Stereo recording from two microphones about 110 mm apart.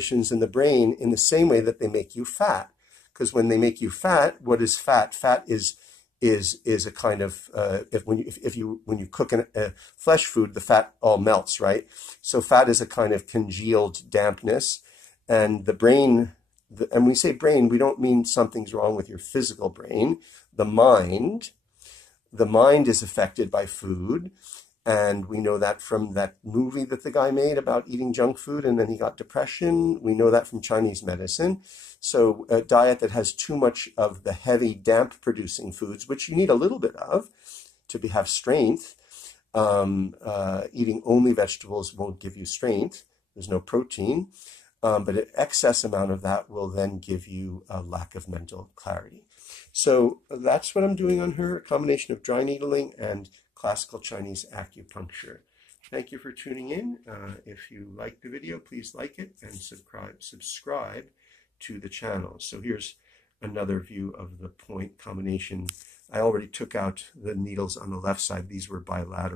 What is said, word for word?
in the brain in the same way that they make you fat. Because when they make you fat, what is fat? Fat is is is a kind of uh, if when you if, if you when you cook a uh, flesh food, the fat all melts, right? So fat is a kind of congealed dampness, and the brain. The, and when we say brain, we don't mean something's wrong with your physical brain. The mind, the mind is affected by food. And we know that from that movie that the guy made about eating junk food and then he got depression. We know that from Chinese medicine. So a diet that has too much of the heavy damp producing foods, which you need a little bit of to be, have strength. Um, uh, eating only vegetables won't give you strength. There's no protein. Um, but an excess amount of that will then give you a lack of mental clarity. So that's what I'm doing on her, a combination of dry needling and classical Chinese acupuncture. Thank you for tuning in. Uh, if you like the video, please like it and subscribe, subscribe to the channel. So here's another view of the point combination. I already took out the needles on the left side. These were bilateral.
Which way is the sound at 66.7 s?
15° left (ahead or behind).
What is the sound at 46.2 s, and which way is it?
Speech, 35° left (ahead or behind).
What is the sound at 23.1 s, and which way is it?
Speech, 30° left (ahead or behind).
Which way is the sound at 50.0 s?
60° left (ahead or behind).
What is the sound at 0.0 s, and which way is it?
Speech, 30° left (ahead or behind).